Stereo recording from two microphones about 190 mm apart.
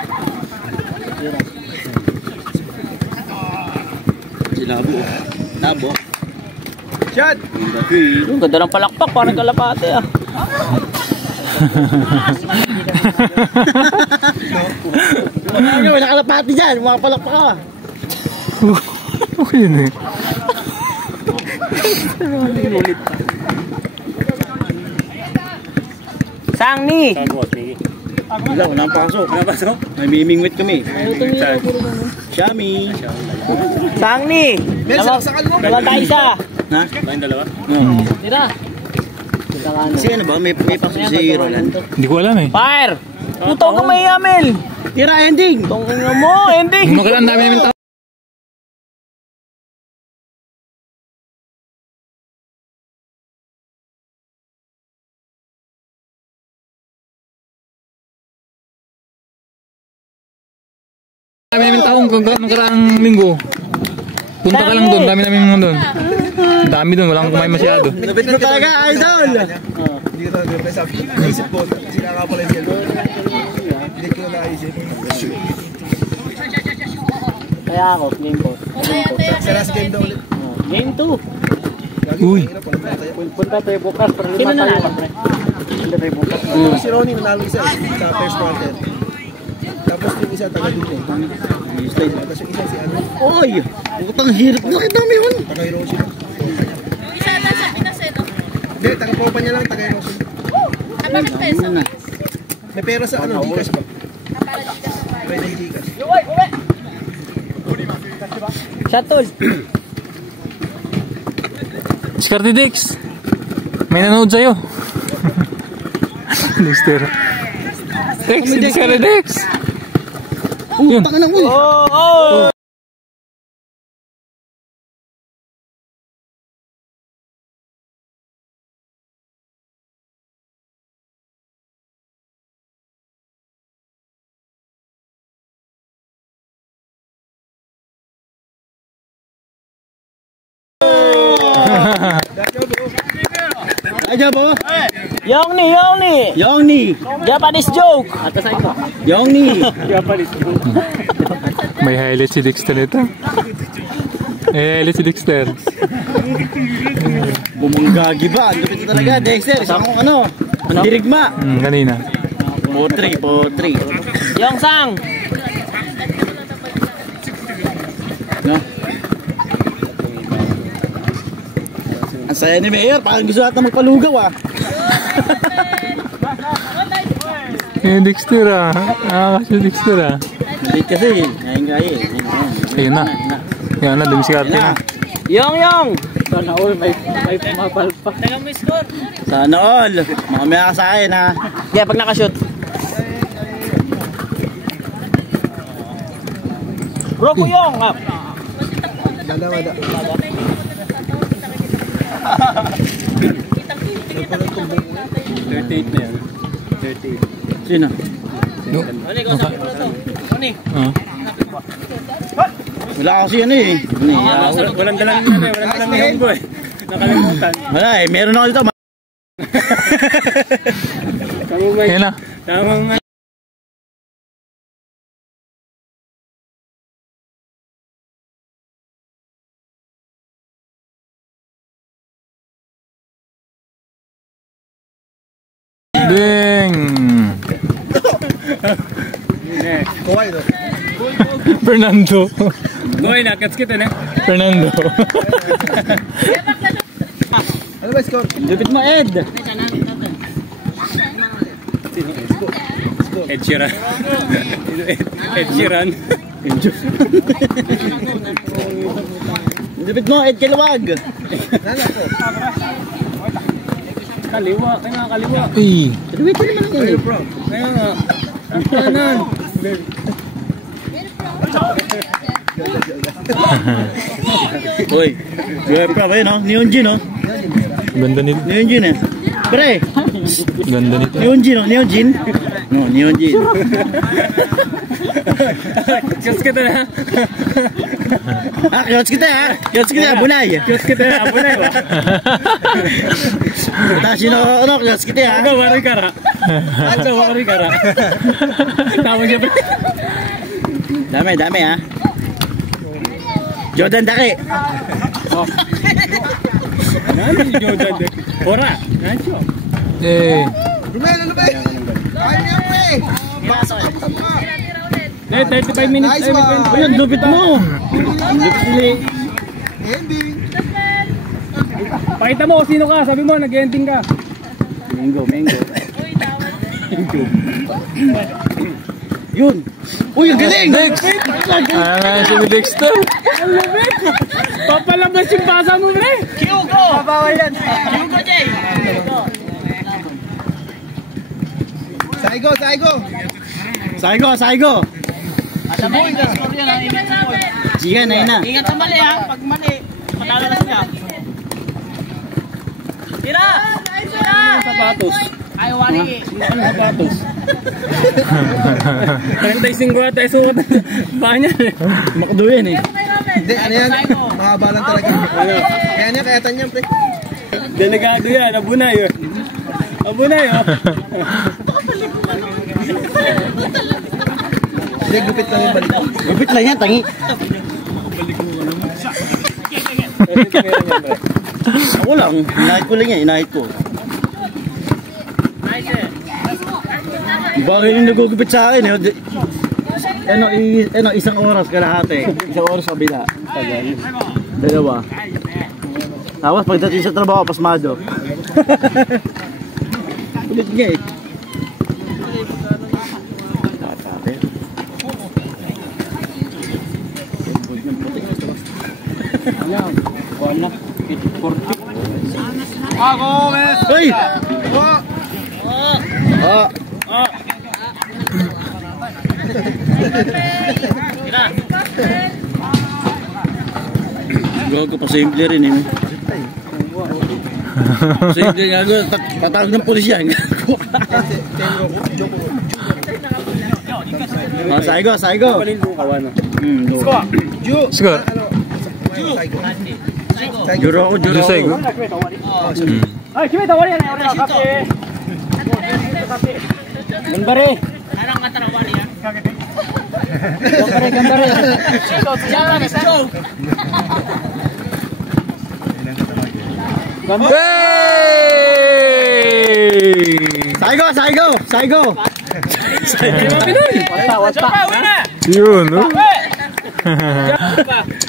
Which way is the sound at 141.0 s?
70° right (ahead or behind).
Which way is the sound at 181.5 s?
70° right (ahead or behind).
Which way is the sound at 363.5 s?
65° left (ahead or behind).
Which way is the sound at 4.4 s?
65° right (ahead or behind).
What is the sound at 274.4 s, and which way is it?
Speech, 65° right (ahead or behind).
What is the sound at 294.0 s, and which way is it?
Speech, 80° right.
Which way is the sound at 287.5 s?
50° right (ahead or behind).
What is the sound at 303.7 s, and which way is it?
Speech, 85° right.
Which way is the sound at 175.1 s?
75° right (ahead or behind).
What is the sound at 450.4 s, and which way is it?
Speech, 60° left (ahead or behind).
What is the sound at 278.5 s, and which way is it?
Speech, 70° right (ahead or behind).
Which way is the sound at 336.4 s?
45° left (ahead or behind).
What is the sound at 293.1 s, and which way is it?
Speech, 5° right (ahead or behind).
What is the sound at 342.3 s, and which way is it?
Speech, 65° left (ahead or behind).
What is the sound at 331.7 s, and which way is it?
Speech, 20° right (ahead or behind).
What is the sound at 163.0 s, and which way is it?
Speech, 75° right (ahead or behind).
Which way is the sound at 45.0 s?
70° right (ahead or behind).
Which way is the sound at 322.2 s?
60° right (ahead or behind).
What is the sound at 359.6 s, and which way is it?
Speech, 80° right.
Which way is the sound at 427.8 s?
10° right (ahead or behind).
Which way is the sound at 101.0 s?
70° right (ahead or behind).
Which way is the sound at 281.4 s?
75° right (ahead or behind).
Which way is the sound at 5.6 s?
70° right (ahead or behind).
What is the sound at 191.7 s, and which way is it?
Speech, 15° left (ahead or behind).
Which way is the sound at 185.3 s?
15° left (ahead or behind).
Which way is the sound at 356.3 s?
70° right (ahead or behind).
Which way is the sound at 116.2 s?
15° right (ahead or behind).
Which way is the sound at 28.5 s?
65° right (ahead or behind).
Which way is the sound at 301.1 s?
75° right (ahead or behind).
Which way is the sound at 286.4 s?
75° right (ahead or behind).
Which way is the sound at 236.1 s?
20° right (ahead or behind).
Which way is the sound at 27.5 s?
65° left (ahead or behind).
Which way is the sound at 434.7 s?
75° right (ahead or behind).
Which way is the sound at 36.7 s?
70° right (ahead or behind).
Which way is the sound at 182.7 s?
20° right (ahead or behind).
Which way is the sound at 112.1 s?
25° right (ahead or behind).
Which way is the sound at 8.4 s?
25° left (ahead or behind).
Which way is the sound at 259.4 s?
75° right (ahead or behind).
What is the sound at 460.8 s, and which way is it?
Speech, 85° right.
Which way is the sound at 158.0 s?
70° right (ahead or behind).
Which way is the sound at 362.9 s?
65° right (ahead or behind).